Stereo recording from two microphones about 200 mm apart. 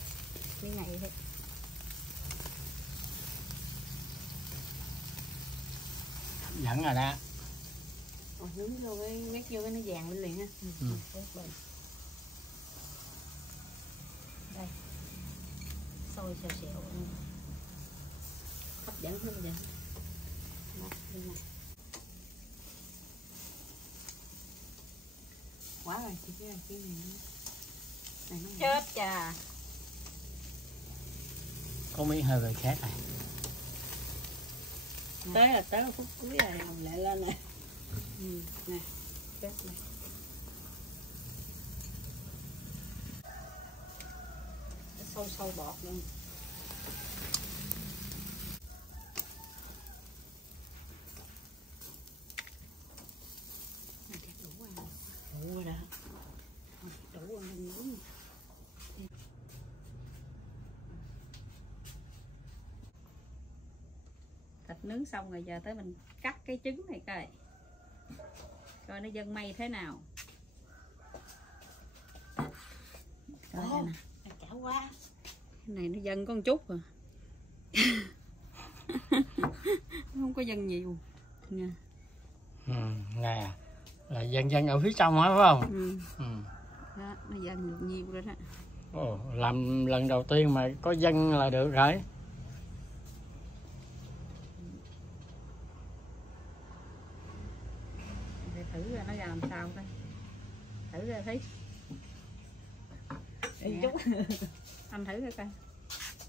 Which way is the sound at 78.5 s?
10° left (ahead or behind).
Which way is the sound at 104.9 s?
5° left (ahead or behind).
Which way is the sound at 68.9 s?
Centre (ahead or behind).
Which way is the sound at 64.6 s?
10° left (ahead or behind).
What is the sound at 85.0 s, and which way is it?
Speech, 5° left (ahead or behind).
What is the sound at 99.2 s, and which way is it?
Speech, centre (ahead or behind).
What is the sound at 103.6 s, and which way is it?
Speech, 55° left (ahead or behind).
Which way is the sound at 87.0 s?
10° left (ahead or behind).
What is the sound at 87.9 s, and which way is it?
A man's voice, 10° left (ahead or behind).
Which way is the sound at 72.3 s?
Centre (ahead or behind).